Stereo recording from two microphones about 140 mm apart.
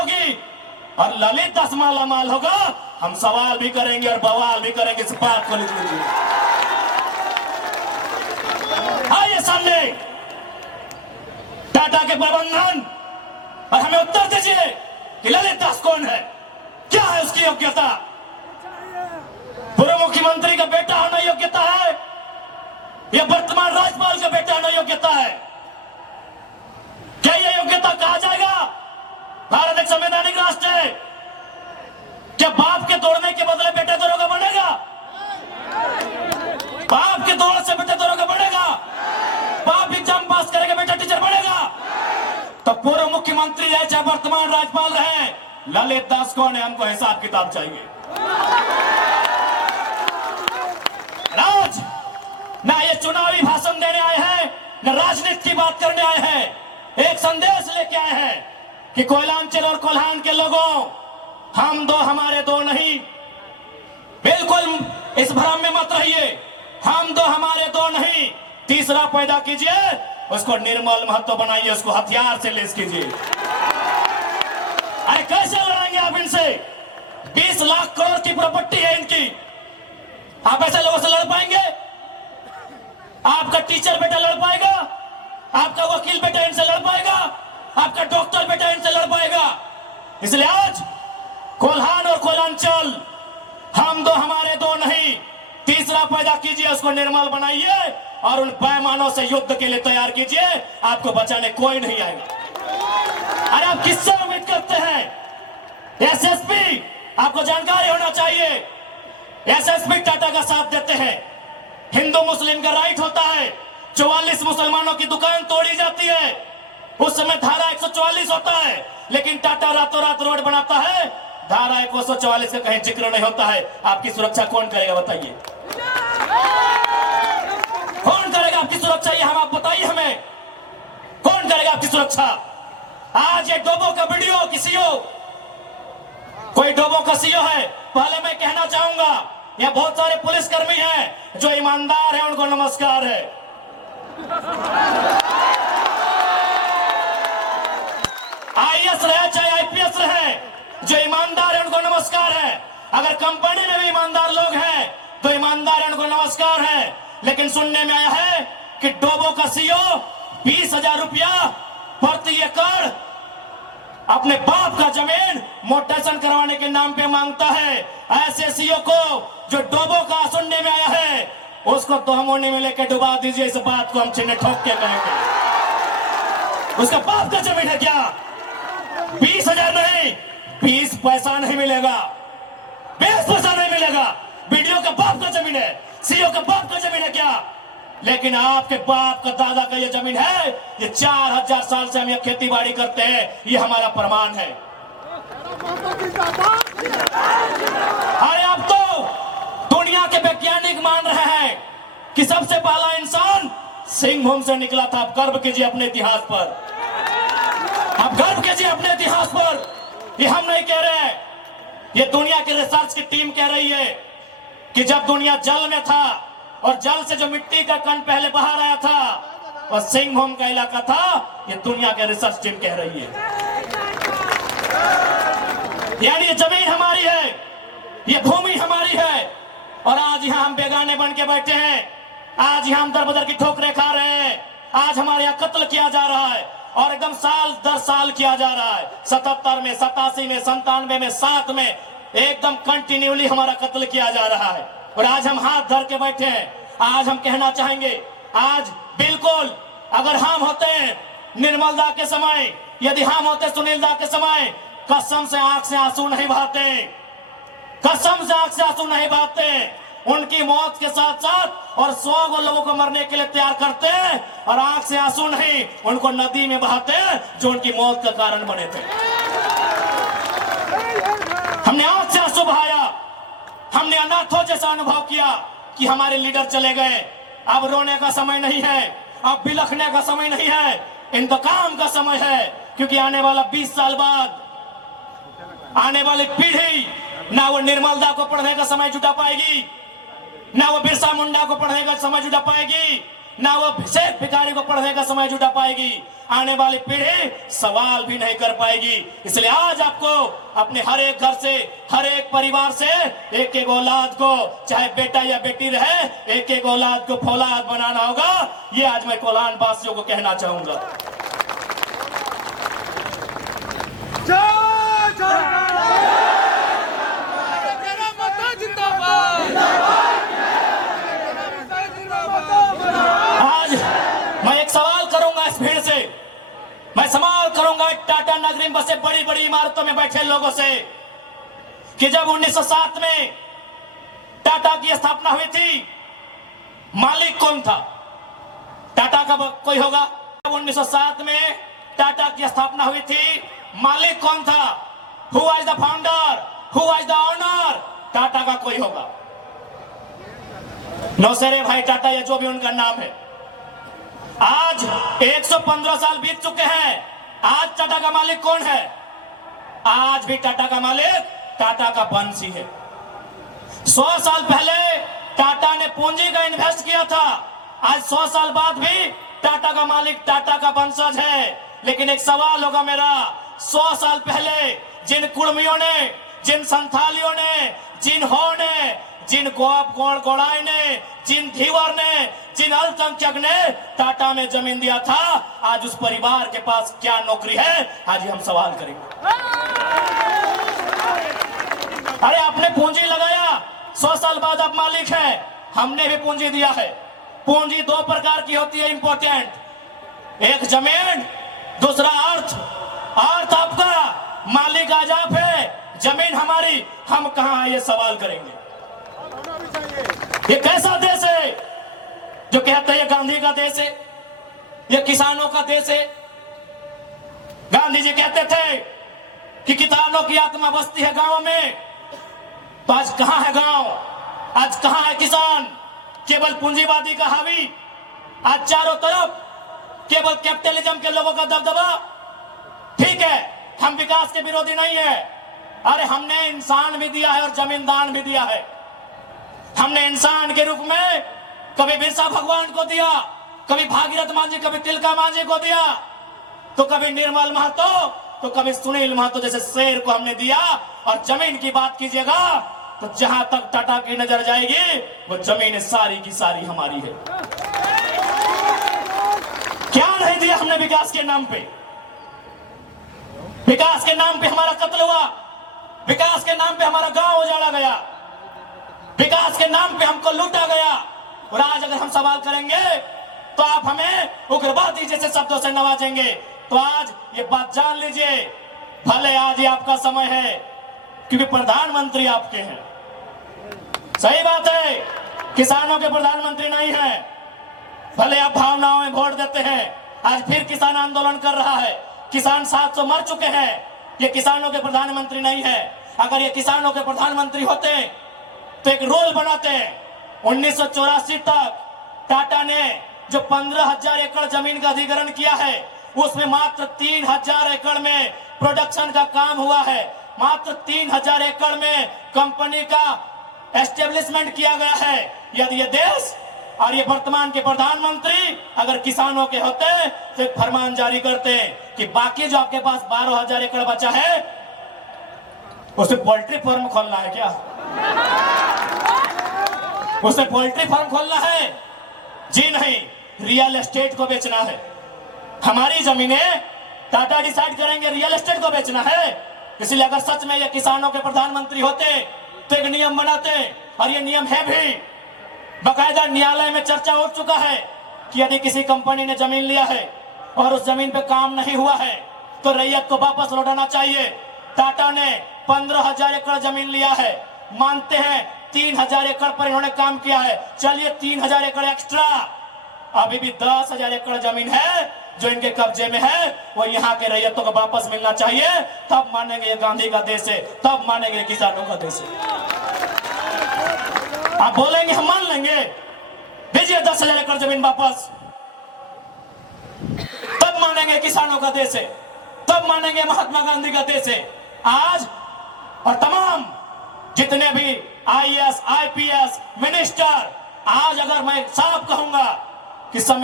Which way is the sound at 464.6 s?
30° right (ahead or behind).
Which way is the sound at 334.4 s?
30° right (ahead or behind).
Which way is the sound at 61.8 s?
30° right (ahead or behind).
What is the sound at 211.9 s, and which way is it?
Speech, 30° right (ahead or behind).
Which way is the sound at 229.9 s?
30° right (ahead or behind).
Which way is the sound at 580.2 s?
5° right (ahead or behind).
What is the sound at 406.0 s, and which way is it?
A man's voice, 30° right (ahead or behind).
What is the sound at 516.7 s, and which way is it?
A man's voice, 30° right (ahead or behind).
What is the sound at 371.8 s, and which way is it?
A man's voice, 30° right (ahead or behind).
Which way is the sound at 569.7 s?
30° right (ahead or behind).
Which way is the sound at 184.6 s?
30° right (ahead or behind).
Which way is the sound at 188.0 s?
30° right (ahead or behind).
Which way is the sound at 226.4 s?
30° right (ahead or behind).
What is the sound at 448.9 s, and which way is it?
Speech, 30° right (ahead or behind).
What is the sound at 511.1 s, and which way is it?
A man's voice, 30° right (ahead or behind).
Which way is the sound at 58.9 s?
30° right (ahead or behind).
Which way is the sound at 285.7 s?
30° right (ahead or behind).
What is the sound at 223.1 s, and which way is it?
Speech, 25° left (ahead or behind).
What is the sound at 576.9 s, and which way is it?
A man's voice, 30° right (ahead or behind).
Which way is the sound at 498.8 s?
30° right (ahead or behind).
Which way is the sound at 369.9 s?
30° right (ahead or behind).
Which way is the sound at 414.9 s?
30° right (ahead or behind).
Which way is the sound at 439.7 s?
30° right (ahead or behind).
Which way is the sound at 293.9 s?
30° right (ahead or behind).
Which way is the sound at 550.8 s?
35° right (ahead or behind).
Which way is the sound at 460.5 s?
30° right (ahead or behind).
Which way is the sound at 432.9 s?
30° right (ahead or behind).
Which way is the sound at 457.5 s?
30° left (ahead or behind).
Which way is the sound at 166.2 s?
30° right (ahead or behind).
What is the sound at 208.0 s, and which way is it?
Music, 30° right (ahead or behind).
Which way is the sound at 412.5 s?
30° right (ahead or behind).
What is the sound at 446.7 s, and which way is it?
Speech, 30° right (ahead or behind).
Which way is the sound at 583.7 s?
30° right (ahead or behind).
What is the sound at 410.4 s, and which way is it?
Speech, 30° right (ahead or behind).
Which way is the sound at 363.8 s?
30° right (ahead or behind).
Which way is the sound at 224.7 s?
30° left (ahead or behind).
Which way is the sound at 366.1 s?
30° right (ahead or behind).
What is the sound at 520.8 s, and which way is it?
Speech, 30° right (ahead or behind).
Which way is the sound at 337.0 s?
30° right (ahead or behind).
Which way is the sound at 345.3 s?
30° right (ahead or behind).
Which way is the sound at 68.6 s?
30° right (ahead or behind).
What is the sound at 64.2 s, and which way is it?
A man's voice, 30° right (ahead or behind).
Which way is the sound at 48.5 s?
25° right (ahead or behind).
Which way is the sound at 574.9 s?
30° right (ahead or behind).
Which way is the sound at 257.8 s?
30° right (ahead or behind).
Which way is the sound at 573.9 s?
20° right (ahead or behind).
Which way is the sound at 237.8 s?
30° right (ahead or behind).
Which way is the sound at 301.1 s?
30° right (ahead or behind).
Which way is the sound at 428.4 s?
30° right (ahead or behind).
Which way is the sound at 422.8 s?
30° right (ahead or behind).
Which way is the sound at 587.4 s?
30° right (ahead or behind).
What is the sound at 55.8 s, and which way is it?
A man's voice, 30° right (ahead or behind).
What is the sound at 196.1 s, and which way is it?
Speech, 20° right (ahead or behind).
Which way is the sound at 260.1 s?
30° right (ahead or behind).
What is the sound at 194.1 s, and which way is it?
Speech, 30° right (ahead or behind).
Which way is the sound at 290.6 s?
30° right (ahead or behind).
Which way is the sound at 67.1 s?
30° right (ahead or behind).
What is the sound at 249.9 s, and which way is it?
Speech, 30° right (ahead or behind).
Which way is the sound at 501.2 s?
30° right (ahead or behind).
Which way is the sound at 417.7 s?
30° right (ahead or behind).